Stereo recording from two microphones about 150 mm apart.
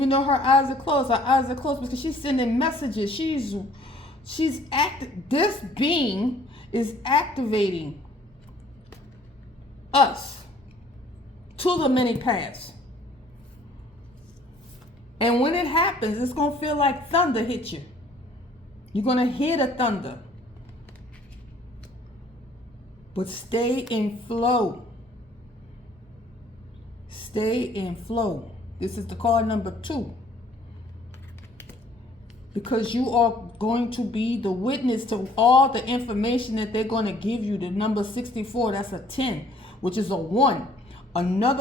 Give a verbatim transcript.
You know, her eyes are closed. Her eyes are closed because she's sending messages. She's, she's act. This being is activating us to the many paths. And when it happens, it's going to feel like thunder hit you. You're going to hear the thunder. But stay in flow. Stay in flow. This is the card number two. Because you are going to be the witness to all the information that they're going to give you. The number sixty-four, that's a ten, which is a one. Another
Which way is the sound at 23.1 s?
35° left (ahead or behind).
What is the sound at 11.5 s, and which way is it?
A woman's voice, 35° left (ahead or behind).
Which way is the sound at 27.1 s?
35° left (ahead or behind).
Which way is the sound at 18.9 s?
40° left (ahead or behind).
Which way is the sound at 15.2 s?
35° left (ahead or behind).